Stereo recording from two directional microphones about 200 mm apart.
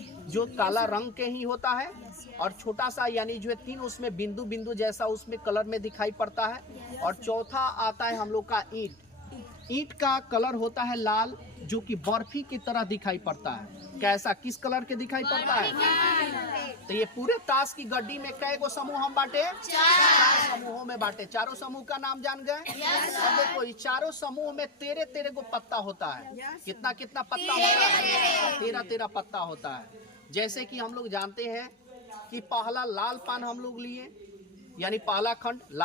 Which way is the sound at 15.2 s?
50° left (ahead or behind).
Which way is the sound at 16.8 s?
10° left (ahead or behind).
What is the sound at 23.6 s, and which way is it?
A man's voice, 15° left (ahead or behind).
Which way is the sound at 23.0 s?
50° left (ahead or behind).